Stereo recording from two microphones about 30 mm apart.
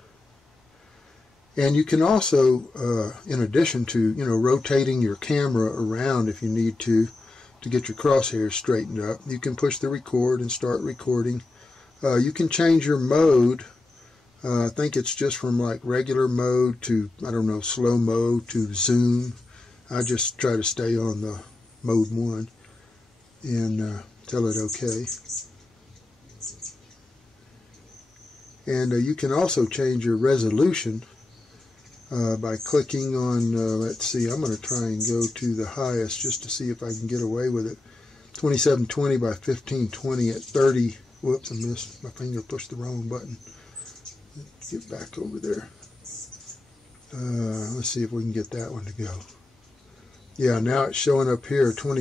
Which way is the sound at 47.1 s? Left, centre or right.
Left.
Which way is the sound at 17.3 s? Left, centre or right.
Left.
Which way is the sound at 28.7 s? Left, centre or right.
Left.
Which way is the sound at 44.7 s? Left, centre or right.
Centre.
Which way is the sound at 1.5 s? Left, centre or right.
Left.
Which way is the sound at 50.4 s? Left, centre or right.
Left.